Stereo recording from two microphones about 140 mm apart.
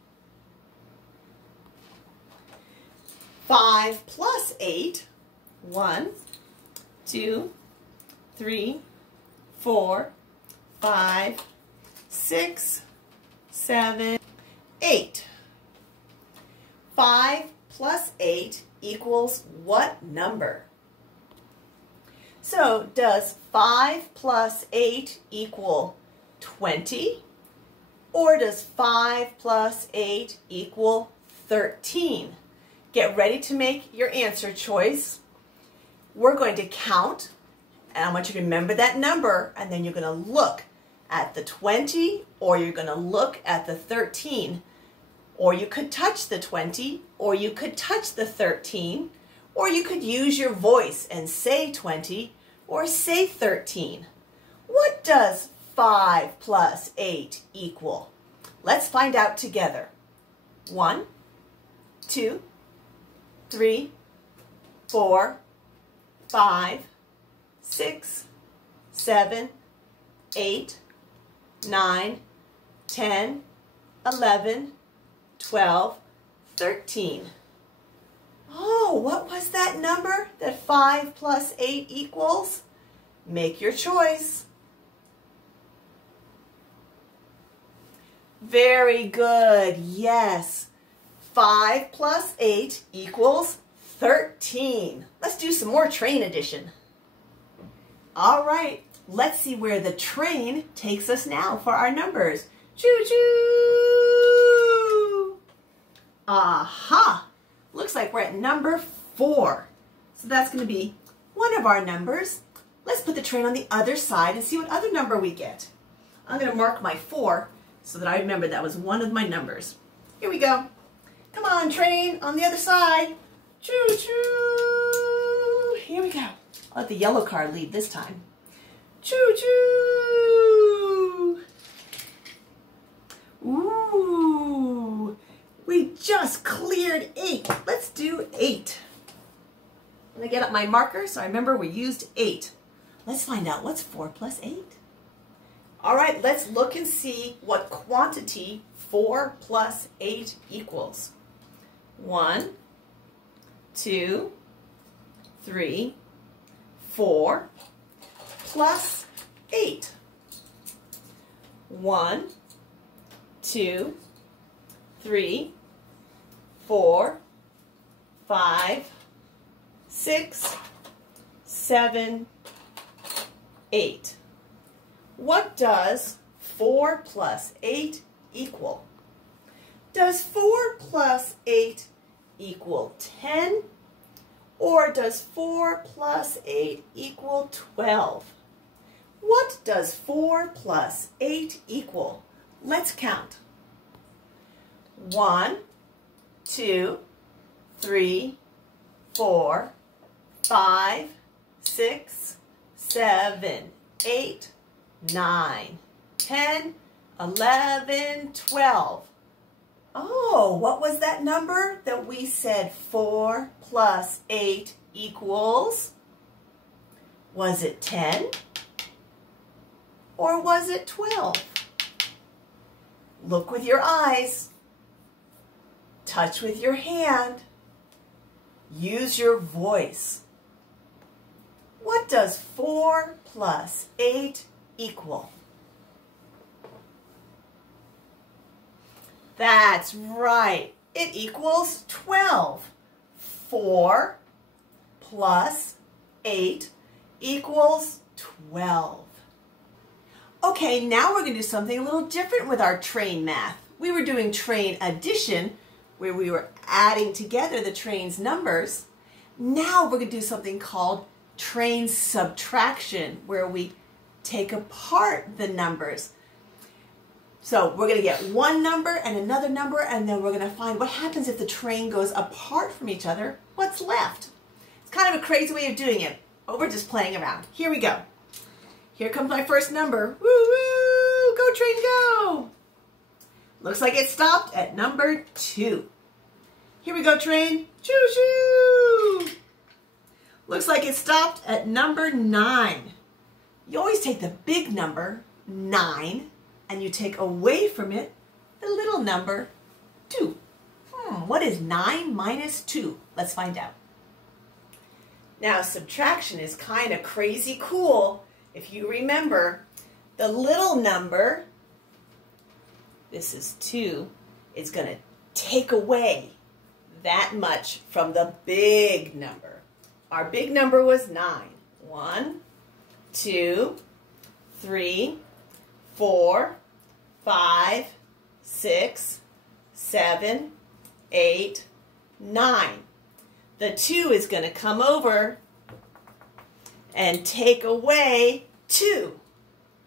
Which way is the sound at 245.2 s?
15° left (ahead or behind).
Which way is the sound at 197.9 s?
15° left (ahead or behind).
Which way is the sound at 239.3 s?
5° left (ahead or behind).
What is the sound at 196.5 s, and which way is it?
A woman's voice, 15° left (ahead or behind).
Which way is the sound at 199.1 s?
30° left (ahead or behind).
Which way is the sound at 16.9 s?
70° left (ahead or behind).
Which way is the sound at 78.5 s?
5° left (ahead or behind).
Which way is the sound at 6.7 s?
55° left (ahead or behind).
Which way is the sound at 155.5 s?
70° left (ahead or behind).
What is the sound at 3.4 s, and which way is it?
A woman's voice, 60° left (ahead or behind).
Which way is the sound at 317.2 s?
50° left (ahead or behind).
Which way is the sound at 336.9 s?
55° left (ahead or behind).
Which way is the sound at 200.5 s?
10° left (ahead or behind).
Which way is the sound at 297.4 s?
5° left (ahead or behind).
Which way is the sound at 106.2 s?
5° left (ahead or behind).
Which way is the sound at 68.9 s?
5° left (ahead or behind).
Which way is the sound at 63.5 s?
10° left (ahead or behind).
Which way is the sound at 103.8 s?
10° left (ahead or behind).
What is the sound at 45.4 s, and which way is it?
A woman's voice, 5° left (ahead or behind).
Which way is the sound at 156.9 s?
70° left (ahead or behind).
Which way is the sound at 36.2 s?
5° left (ahead or behind).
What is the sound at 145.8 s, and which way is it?
A woman's voice, 70° left (ahead or behind).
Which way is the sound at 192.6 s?
90° right.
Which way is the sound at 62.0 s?
10° left (ahead or behind).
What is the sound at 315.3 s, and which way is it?
A woman's voice, 45° left (ahead or behind).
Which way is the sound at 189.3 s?
65° right (ahead or behind).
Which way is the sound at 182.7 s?
55° right (ahead or behind).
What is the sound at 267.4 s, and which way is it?
A woman's voice, 5° left (ahead or behind).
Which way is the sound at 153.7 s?
65° left (ahead or behind).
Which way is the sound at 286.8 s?
5° left (ahead or behind).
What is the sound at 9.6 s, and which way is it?
A woman's voice, 60° left (ahead or behind).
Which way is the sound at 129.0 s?
10° right (ahead or behind).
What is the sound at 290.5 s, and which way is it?
Speech, centre (ahead or behind).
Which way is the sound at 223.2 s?
15° left (ahead or behind).